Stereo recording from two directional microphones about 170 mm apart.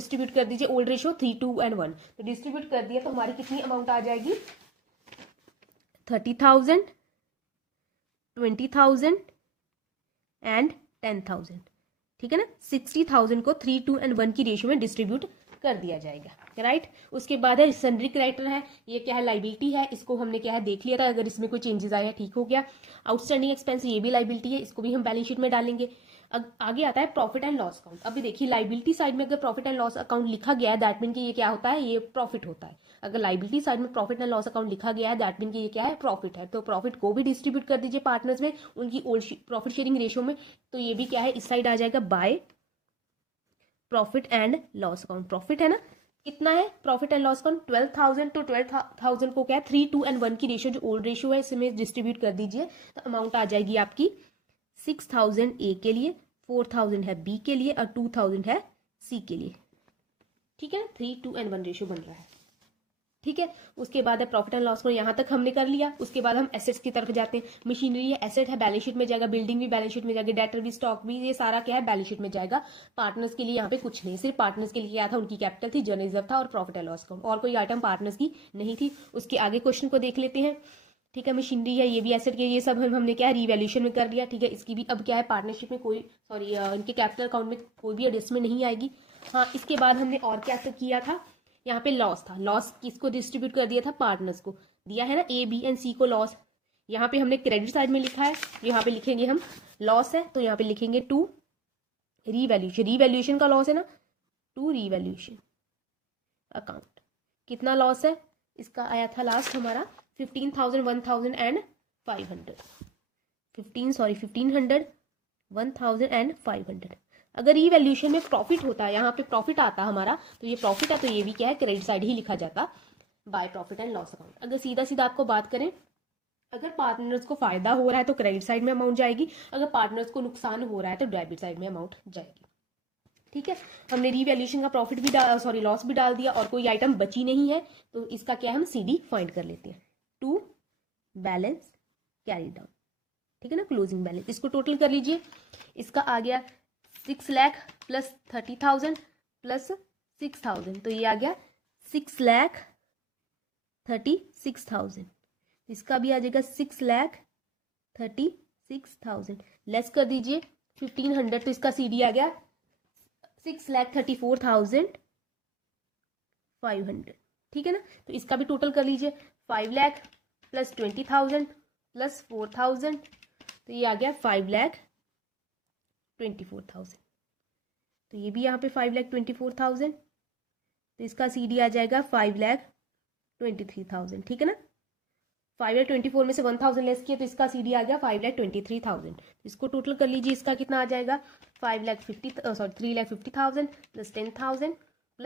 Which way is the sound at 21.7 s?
25° right (ahead or behind).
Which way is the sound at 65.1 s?
45° right (ahead or behind).